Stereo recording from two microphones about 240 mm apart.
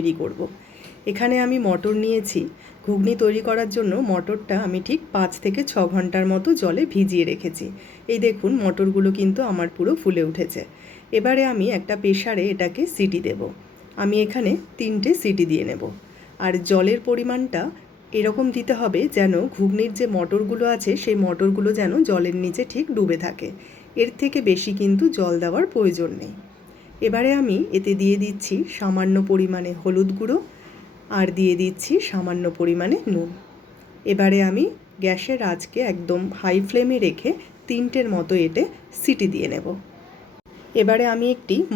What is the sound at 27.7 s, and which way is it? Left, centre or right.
A woman's voice, right.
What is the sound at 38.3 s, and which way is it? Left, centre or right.
A woman's voice, right.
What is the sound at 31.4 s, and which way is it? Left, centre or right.
A woman's voice, right.